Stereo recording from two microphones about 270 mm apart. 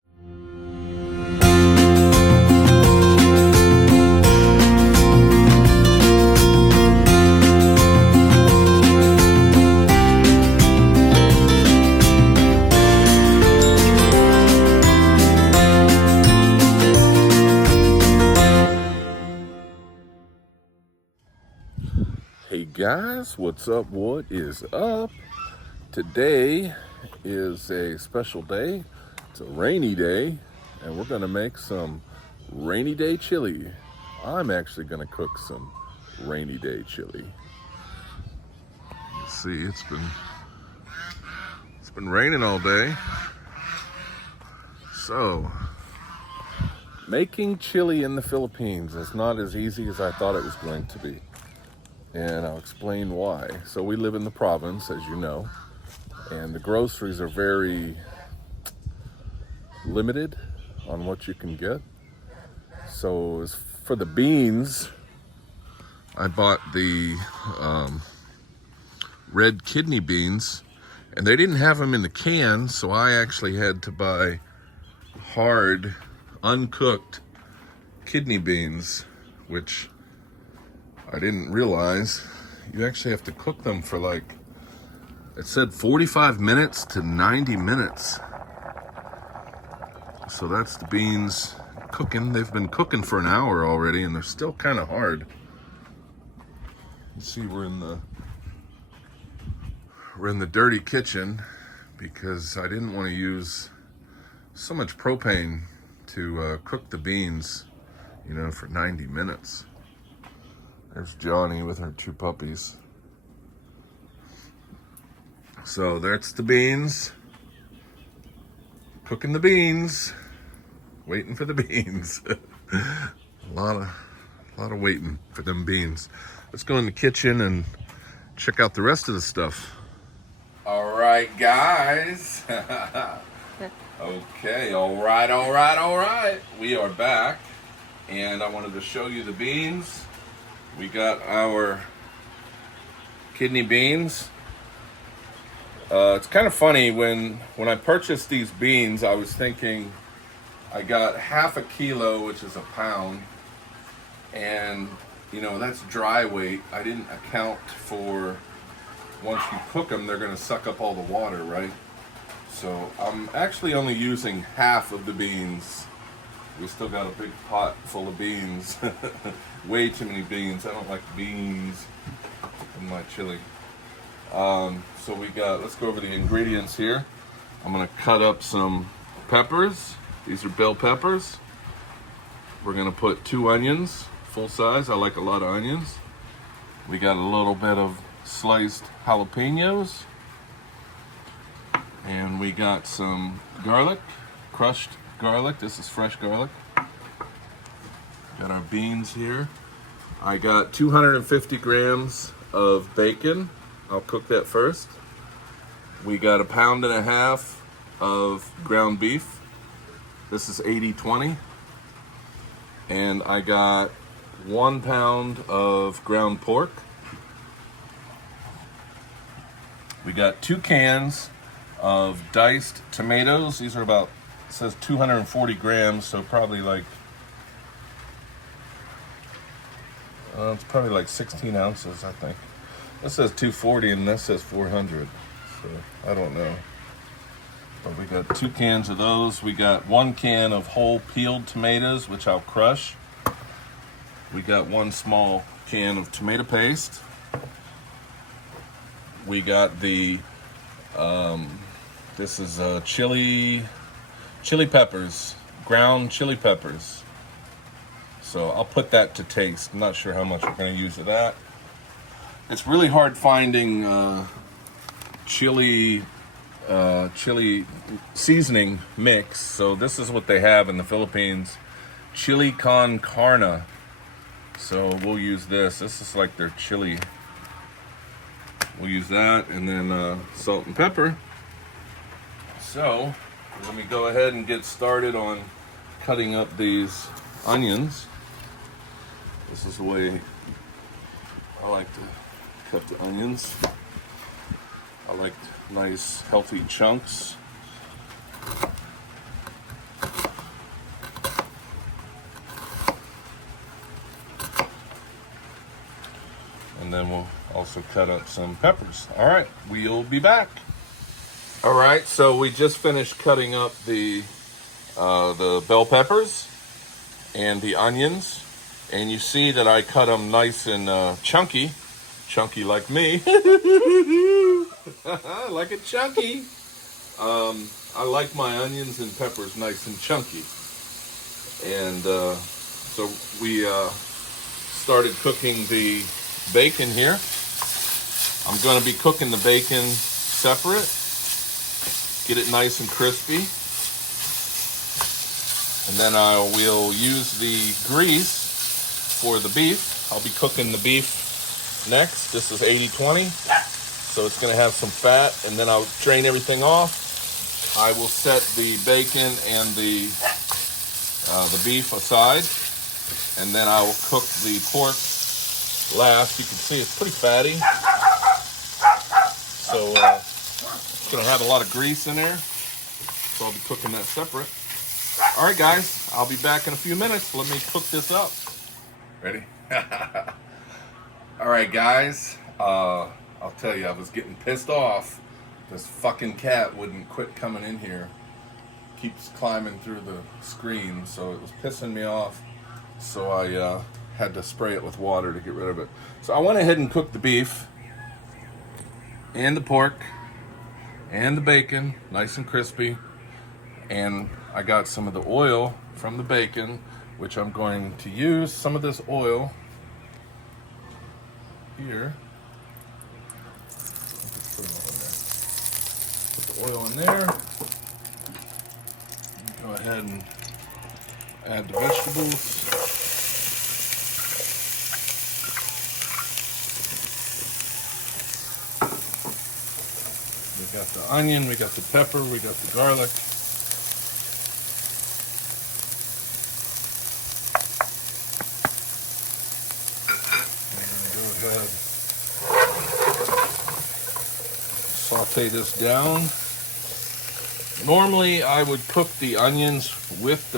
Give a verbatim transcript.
Hey guys, what's up? What is up? Today is a special day. It's a rainy day, and we're gonna make some rainy day chili. I'm actually gonna cook some rainy day chili. You see, it's been it's been raining all day. So, making chili in the Philippines is not as easy as I thought it was going to be. And I'll explain why. So we live in the province, as you know, and the groceries are very limited on what you can get. So as for the beans, I bought the um, red kidney beans, and they didn't have them in the can, so I actually had to buy hard, uncooked kidney beans, which I didn't realize you actually have to cook them for, like, it said forty-five minutes to ninety minutes. So that's the beans cooking. They've been cooking for an hour already, and they're still kind of hard. You see, we're in the we're in the dirty kitchen because I didn't want to use so much propane to uh, cook the beans, you know, for ninety minutes. There's Johnny with her two puppies. So that's the beans. Cooking the beans. Waiting for the beans. a lot of a lot of waiting for them beans. Let's go in the kitchen and check out the rest of the stuff. All right, guys. Okay, all right, all right, all right. We are back, and I wanted to show you the beans. We got our kidney beans. Uh, it's kind of funny, when when I purchased these beans, I was thinking I got half a kilo, which is a pound, and you know, that's dry weight. I didn't account for, once you cook them, they're going to suck up all the water, right? So I'm actually only using half of the beans. We still got a big pot full of beans. Way too many beans. I don't like beans in my chili. Um, so we got, let's go over the ingredients here. I'm gonna cut up some peppers. These are bell peppers. We're gonna put two onions, full size. I like a lot of onions. We got a little bit of sliced jalapenos. And we got some garlic, crushed garlic. This is fresh garlic. Got our beans here. I got two hundred fifty grams of bacon. I'll cook that first. We got a pound and a half of ground beef. This is eighty twenty. And I got one pound of ground pork. We got two cans of diced tomatoes. These are about, it says two hundred forty grams, so probably like Uh, it's probably like sixteen ounces, I think. This says two forty and this says four hundred. So I don't know. But we got two cans of those. We got one can of whole peeled tomatoes, which I'll crush. We got one small can of tomato paste. We got the, um, this is uh, chili, chili peppers, ground chili peppers. So I'll put that to taste. I'm not sure how much we're going to use of that. It's really hard finding uh, chili, uh, chili seasoning mix. So this is what they have in the Philippines, chili con carne. So we'll use this. This is like their chili. We'll use that, and then uh, salt and pepper. So let me go ahead and get started on cutting up these onions. This is the way I like to cut the onions. I like nice, healthy chunks. And then we'll also cut up some peppers. All right, we'll be back. All right, so we just finished cutting up the uh, the bell peppers and the onions, and you see that I cut them nice and uh, chunky, chunky like me. Like a chunky. Um, I like my onions and peppers nice and chunky, and uh, so we uh, started cooking the bacon here. I'm going to be cooking the bacon separate. Get it nice and crispy. And then I will use the grease for the beef. I'll be cooking the beef next. This is eighty twenty. So it's going to have some fat, and then I'll drain everything off. I will set the bacon and the uh, the beef aside, and then I will cook the pork last. You can see it's pretty fatty, so uh, it's going to have a lot of grease in there, so I'll be cooking that separate. All right, guys, I'll be back in a few minutes. Let me cook this up. Ready? All right, guys, uh, I'll tell you, I was getting pissed off. This fucking cat wouldn't quit coming in here. Keeps climbing through the screen, so it was pissing me off. So I uh, had to spray it with water to get rid of it. So I went ahead and cooked the beef and the pork and the bacon, nice and crispy. And I got some of the oil from the bacon, which I'm going to use some of this oil here. Put the oil in there. Go ahead and add the vegetables. We got the onion, we got the pepper, we got the garlic. And go ahead, saute this down. Normally I would cook the onions with the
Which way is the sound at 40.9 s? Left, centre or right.
Centre.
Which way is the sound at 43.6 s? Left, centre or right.
Left.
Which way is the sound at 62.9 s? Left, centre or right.
Centre.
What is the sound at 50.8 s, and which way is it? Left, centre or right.
Speech, centre.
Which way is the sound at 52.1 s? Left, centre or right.
Centre.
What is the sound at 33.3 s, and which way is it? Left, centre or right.
Speech, centre.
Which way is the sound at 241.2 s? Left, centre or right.
Left.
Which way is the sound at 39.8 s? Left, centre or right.
Left.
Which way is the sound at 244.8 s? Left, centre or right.
Left.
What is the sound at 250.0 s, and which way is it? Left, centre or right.
Speech, left.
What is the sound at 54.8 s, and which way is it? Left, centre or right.
Speech, centre.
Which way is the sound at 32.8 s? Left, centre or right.
Centre.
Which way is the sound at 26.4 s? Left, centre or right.
Centre.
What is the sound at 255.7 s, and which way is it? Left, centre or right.
Speech, left.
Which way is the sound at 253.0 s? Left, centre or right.
Left.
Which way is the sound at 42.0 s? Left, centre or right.
Centre.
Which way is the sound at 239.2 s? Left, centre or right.
Left.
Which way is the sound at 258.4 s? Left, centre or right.
Left.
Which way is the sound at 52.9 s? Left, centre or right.
Centre.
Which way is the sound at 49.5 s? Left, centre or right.
Centre.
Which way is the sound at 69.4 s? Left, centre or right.
Centre.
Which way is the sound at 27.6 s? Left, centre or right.
Centre.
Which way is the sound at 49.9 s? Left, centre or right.
Centre.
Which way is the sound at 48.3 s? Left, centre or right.
Centre.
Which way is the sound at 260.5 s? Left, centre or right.
Left.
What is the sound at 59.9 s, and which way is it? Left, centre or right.
Speech, centre.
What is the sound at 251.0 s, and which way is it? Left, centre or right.
Speech, left.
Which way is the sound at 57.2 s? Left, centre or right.
Centre.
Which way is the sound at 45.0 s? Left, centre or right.
Centre.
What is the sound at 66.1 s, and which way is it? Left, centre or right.
Speech, centre.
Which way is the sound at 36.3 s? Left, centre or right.
Centre.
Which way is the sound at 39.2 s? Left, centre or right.
Centre.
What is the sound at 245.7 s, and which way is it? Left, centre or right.
Speech, left.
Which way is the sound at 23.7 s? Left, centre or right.
Centre.